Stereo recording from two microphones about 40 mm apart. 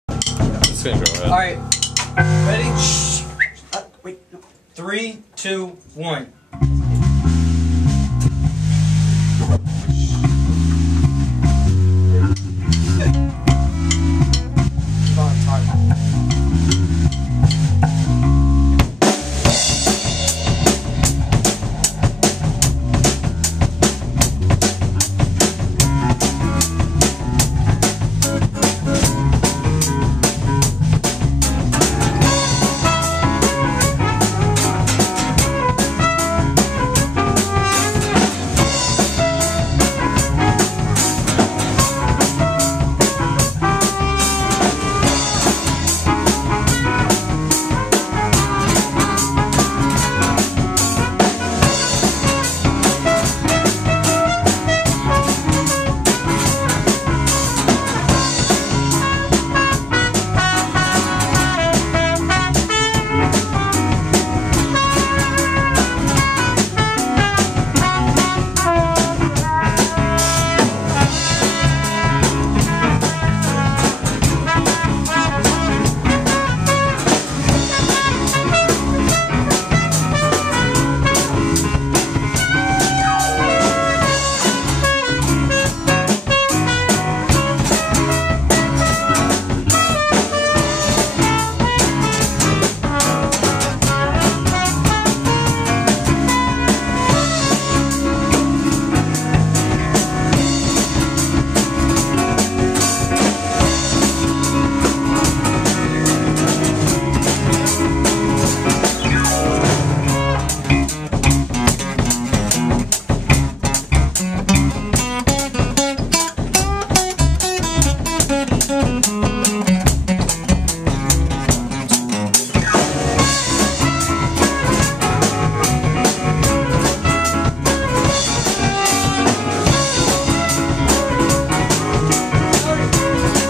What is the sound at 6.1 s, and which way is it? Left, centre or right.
Music, centre.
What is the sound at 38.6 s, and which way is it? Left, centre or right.
Music, centre.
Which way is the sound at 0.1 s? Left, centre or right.
Centre.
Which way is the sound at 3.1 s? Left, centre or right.
Centre.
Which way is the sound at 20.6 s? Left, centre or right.
Centre.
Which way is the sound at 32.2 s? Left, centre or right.
Left.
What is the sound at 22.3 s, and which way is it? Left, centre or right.
Music, centre.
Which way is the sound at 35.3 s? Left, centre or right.
Left.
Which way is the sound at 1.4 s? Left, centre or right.
Centre.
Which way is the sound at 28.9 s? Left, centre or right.
Right.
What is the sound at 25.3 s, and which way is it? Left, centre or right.
Drum kit, centre.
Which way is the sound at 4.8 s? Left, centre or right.
Centre.